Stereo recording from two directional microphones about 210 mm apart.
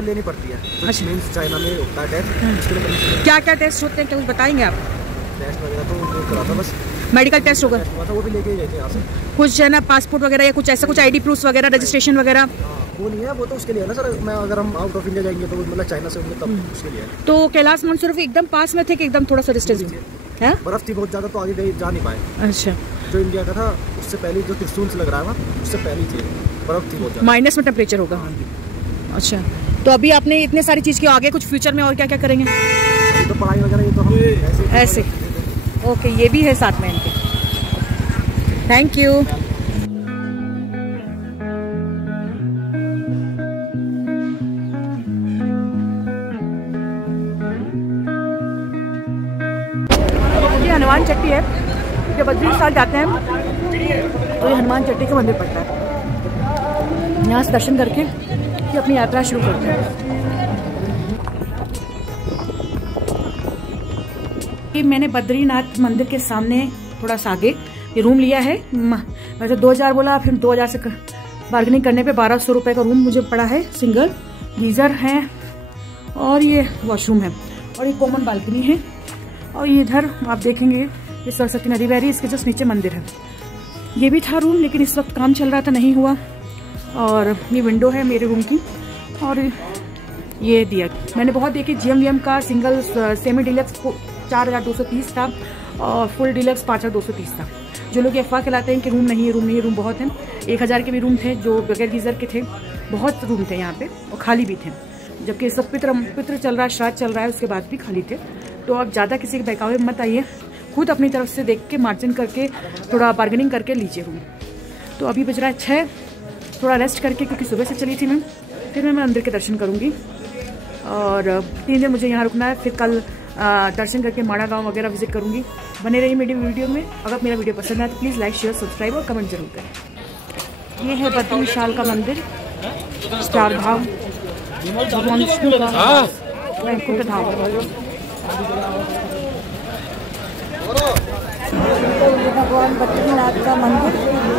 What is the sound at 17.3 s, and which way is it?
Speech, 55° right (ahead or behind).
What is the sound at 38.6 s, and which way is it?
Speech, 15° right (ahead or behind).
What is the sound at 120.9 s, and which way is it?
Speech, 10° right (ahead or behind).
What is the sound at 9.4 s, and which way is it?
Speech, 55° right (ahead or behind).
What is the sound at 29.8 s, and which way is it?
Speech, 35° right (ahead or behind).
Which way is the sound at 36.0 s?
5° right (ahead or behind).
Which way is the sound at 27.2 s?
55° right (ahead or behind).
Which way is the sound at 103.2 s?
Centre (ahead or behind).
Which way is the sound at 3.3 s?
55° right (ahead or behind).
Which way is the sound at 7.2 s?
55° right (ahead or behind).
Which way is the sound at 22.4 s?
55° right (ahead or behind).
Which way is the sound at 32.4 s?
55° left (ahead or behind).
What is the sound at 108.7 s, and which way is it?
Speech, 10° right (ahead or behind).